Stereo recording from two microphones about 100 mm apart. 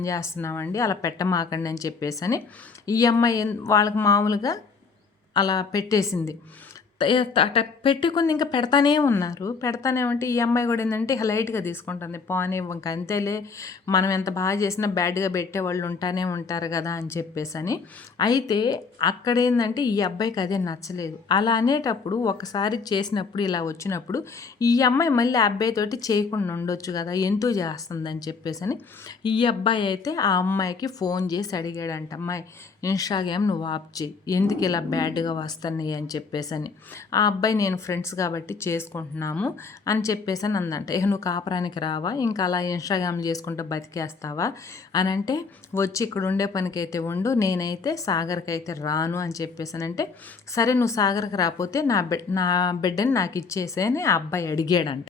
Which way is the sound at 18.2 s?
40° left (ahead or behind).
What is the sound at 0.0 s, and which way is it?
Speech, 30° left (ahead or behind).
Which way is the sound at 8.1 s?
40° left (ahead or behind).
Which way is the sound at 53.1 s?
30° left (ahead or behind).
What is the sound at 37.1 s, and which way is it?
A woman's voice, 40° left (ahead or behind).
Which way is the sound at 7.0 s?
55° left (ahead or behind).